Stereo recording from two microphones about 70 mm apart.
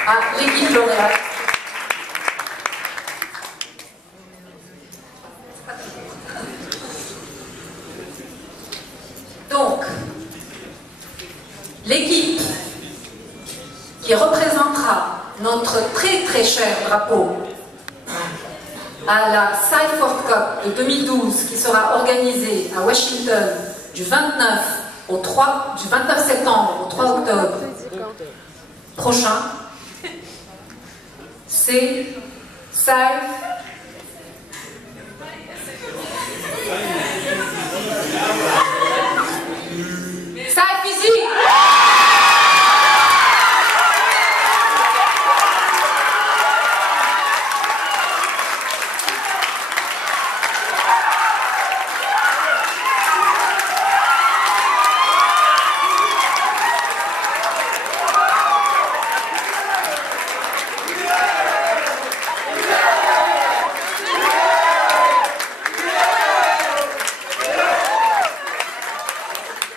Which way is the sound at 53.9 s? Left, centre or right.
Centre.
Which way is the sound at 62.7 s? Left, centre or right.
Centre.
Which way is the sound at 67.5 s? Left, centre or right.
Centre.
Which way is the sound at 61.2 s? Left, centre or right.
Centre.